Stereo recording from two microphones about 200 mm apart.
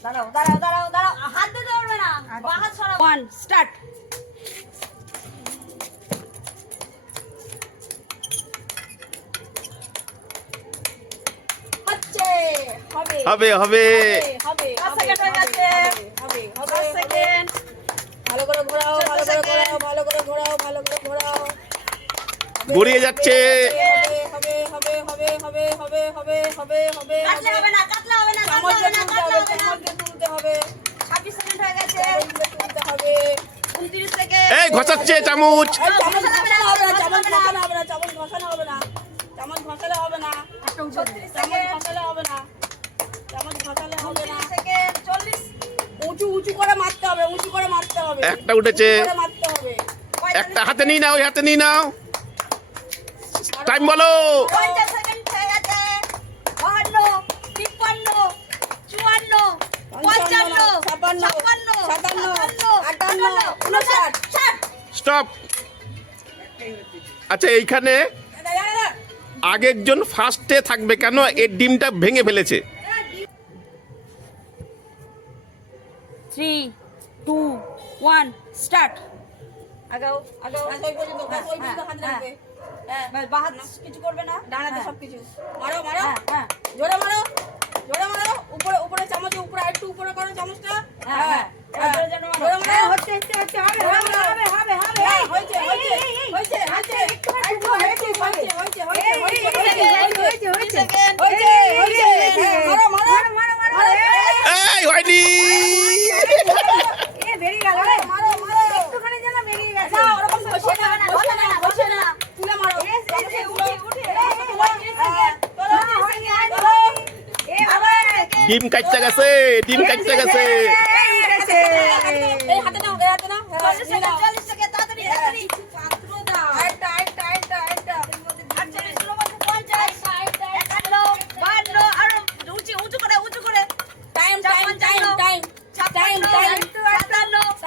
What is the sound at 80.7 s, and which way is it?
Speech, 15° right (ahead or behind).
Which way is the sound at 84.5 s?
15° right (ahead or behind).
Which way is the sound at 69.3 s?
Centre (ahead or behind).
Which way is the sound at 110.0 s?
15° right (ahead or behind).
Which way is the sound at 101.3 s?
40° right (ahead or behind).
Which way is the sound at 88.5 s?
15° right (ahead or behind).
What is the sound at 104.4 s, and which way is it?
Baby cry, centre (ahead or behind).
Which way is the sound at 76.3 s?
50° left (ahead or behind).